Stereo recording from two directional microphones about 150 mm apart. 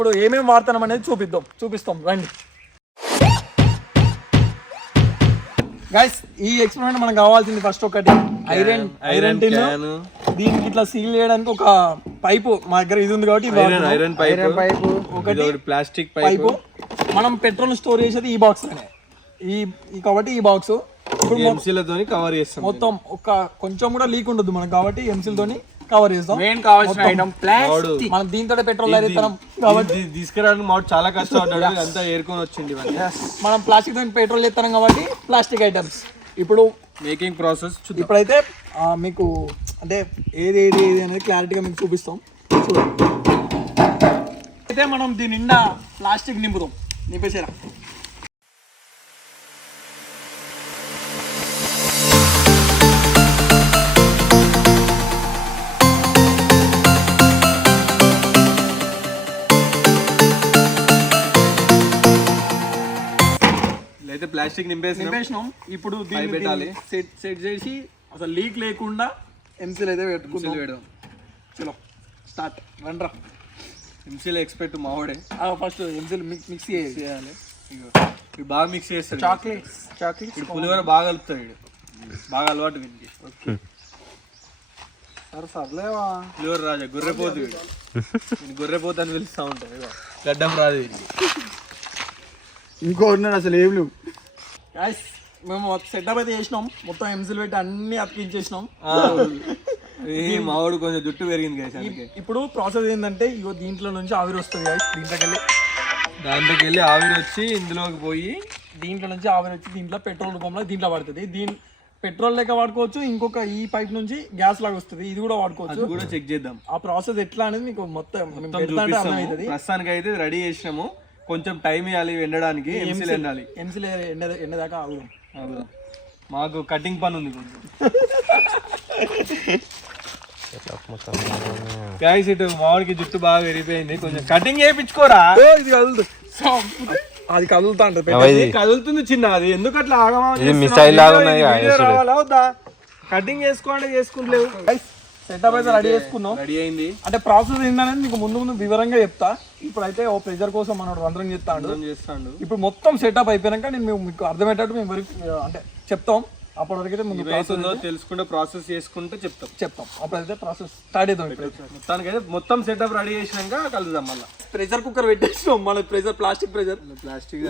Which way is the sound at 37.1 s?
5° right (ahead or behind).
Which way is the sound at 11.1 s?
10° right (ahead or behind).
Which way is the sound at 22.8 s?
50° right (ahead or behind).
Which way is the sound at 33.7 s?
55° right (ahead or behind).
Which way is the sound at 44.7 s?
20° right (ahead or behind).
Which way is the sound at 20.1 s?
50° right (ahead or behind).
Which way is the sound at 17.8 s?
40° right (ahead or behind).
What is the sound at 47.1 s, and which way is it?
Speech, 15° right (ahead or behind).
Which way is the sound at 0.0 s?
15° right (ahead or behind).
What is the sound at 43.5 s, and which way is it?
Music, 5° right (ahead or behind).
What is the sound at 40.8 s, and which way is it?
A man's voice, 45° right (ahead or behind).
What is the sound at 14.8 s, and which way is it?
Speech, 15° right (ahead or behind).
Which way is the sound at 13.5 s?
5° left (ahead or behind).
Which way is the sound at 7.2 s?
15° right (ahead or behind).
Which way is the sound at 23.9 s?
45° right (ahead or behind).